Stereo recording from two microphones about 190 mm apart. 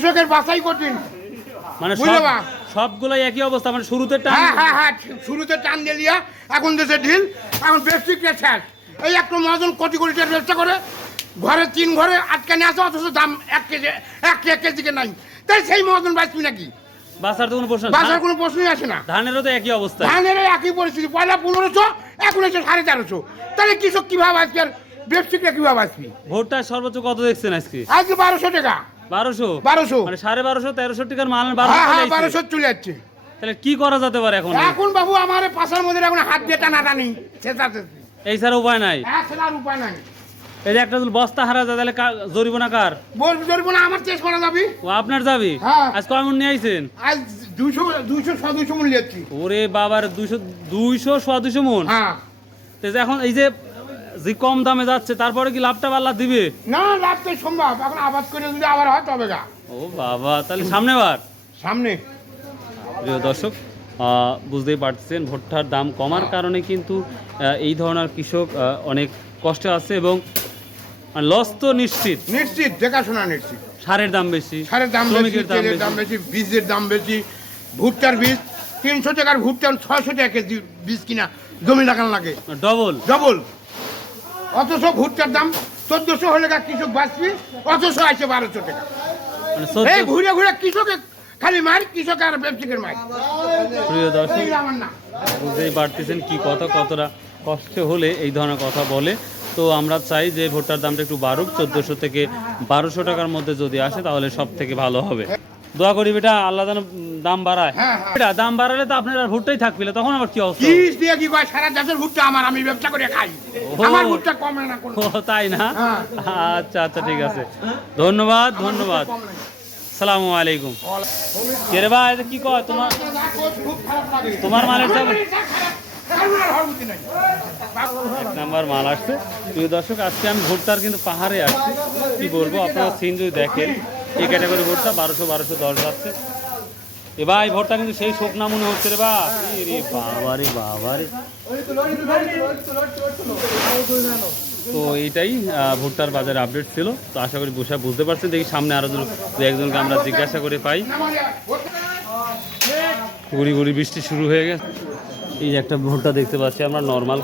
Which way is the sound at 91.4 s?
5° left (ahead or behind).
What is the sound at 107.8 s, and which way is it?
Speech, 25° right (ahead or behind).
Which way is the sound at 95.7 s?
Centre (ahead or behind).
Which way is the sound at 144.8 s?
5° left (ahead or behind).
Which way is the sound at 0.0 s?
5° right (ahead or behind).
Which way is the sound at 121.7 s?
Centre (ahead or behind).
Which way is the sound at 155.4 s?
10° left (ahead or behind).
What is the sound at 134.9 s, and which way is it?
Speech, 5° left (ahead or behind).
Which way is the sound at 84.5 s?
5° right (ahead or behind).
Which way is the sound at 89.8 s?
5° left (ahead or behind).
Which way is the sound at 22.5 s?
5° left (ahead or behind).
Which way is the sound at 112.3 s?
Centre (ahead or behind).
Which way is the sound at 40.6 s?
10° left (ahead or behind).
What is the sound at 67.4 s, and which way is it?
A man's voice, 5° left (ahead or behind).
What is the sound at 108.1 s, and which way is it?
Speech, centre (ahead or behind).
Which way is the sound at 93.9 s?
Centre (ahead or behind).